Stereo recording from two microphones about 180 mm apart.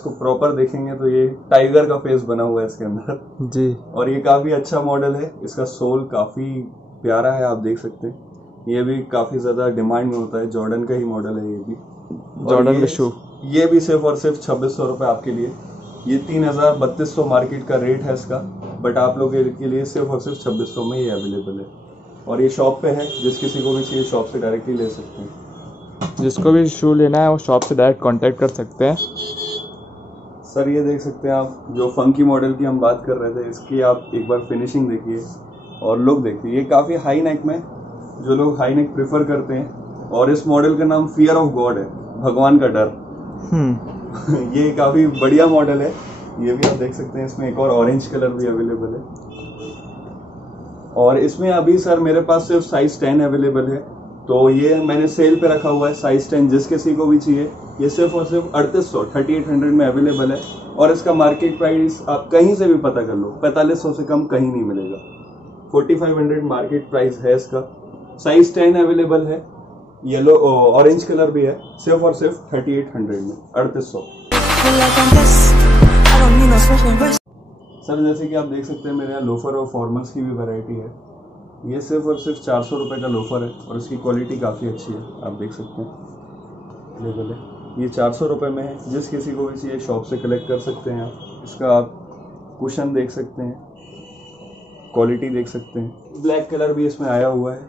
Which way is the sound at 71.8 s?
70° right (ahead or behind).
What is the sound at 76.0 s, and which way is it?
Speech, centre (ahead or behind).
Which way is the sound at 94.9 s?
10° right (ahead or behind).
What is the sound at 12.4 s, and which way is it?
Speech, centre (ahead or behind).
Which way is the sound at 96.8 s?
5° right (ahead or behind).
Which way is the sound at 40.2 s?
Centre (ahead or behind).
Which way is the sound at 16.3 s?
Centre (ahead or behind).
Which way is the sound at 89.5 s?
Centre (ahead or behind).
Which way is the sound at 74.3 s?
Centre (ahead or behind).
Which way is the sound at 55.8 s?
Centre (ahead or behind).